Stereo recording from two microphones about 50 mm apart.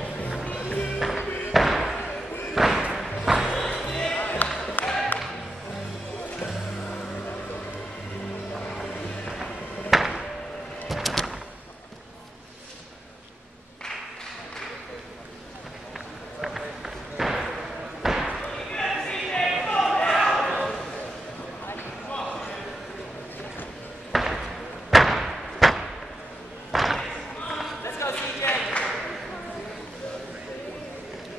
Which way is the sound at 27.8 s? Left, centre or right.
Left.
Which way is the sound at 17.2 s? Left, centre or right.
Centre.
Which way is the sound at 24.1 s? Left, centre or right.
Centre.